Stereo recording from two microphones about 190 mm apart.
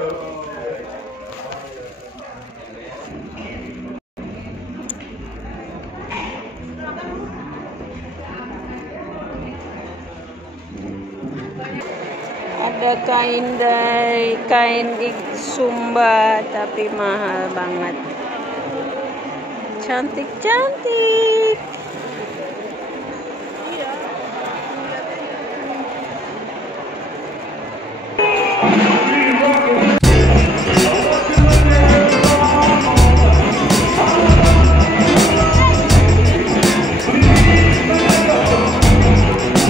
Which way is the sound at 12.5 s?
15° right (ahead or behind).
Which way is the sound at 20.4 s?
10° right (ahead or behind).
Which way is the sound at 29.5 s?
Centre (ahead or behind).